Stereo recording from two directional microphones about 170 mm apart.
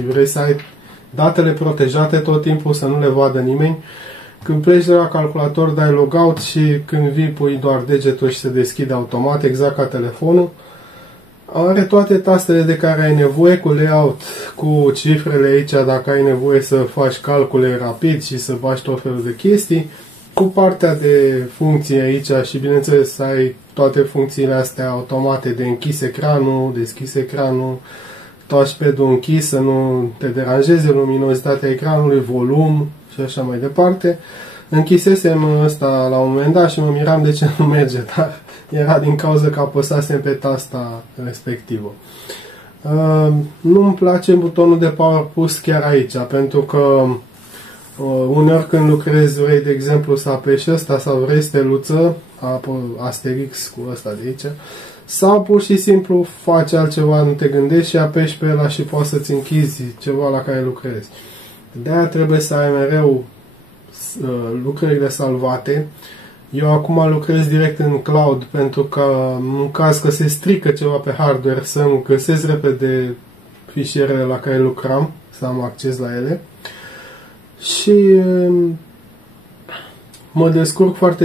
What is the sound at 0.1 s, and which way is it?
Speech, 30° left (ahead or behind).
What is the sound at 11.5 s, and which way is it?
Speech, 30° left (ahead or behind).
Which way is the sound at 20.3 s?
35° left (ahead or behind).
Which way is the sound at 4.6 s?
30° left (ahead or behind).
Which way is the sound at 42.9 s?
30° left (ahead or behind).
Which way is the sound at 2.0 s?
35° left (ahead or behind).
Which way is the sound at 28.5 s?
30° left (ahead or behind).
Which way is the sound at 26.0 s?
30° left (ahead or behind).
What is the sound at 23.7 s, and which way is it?
Speech, 35° left (ahead or behind).